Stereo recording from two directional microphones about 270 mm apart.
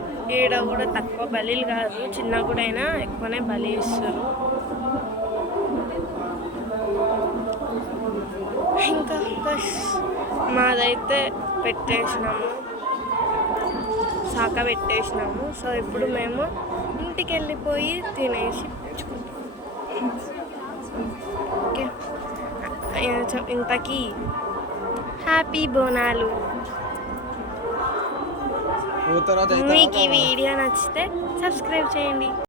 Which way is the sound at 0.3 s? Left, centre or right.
Centre.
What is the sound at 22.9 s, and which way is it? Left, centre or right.
A woman's voice, centre.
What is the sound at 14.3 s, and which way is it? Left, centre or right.
Speech, centre.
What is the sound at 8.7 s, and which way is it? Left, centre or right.
Vehicle, centre.